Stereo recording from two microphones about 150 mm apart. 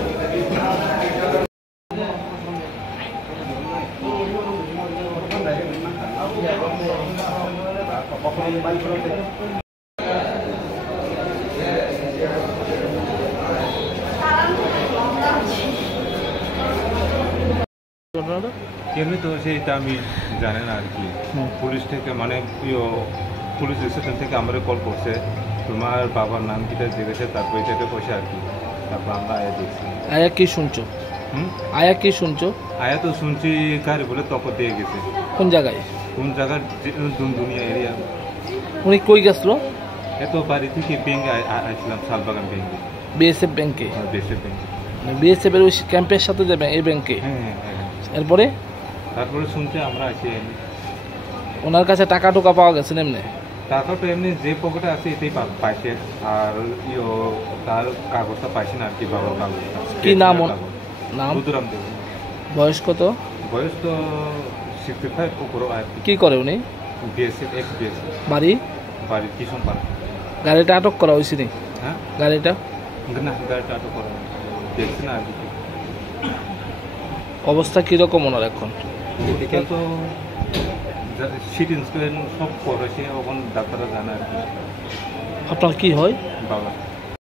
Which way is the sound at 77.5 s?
20° right (ahead or behind).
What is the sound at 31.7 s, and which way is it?
Speech, 25° right (ahead or behind).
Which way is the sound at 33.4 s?
5° right (ahead or behind).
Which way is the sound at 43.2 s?
30° right (ahead or behind).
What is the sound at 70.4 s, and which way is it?
Speech, 15° right (ahead or behind).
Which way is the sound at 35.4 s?
25° right (ahead or behind).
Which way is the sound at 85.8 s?
20° right (ahead or behind).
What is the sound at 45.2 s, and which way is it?
Speech, 25° right (ahead or behind).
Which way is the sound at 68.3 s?
15° right (ahead or behind).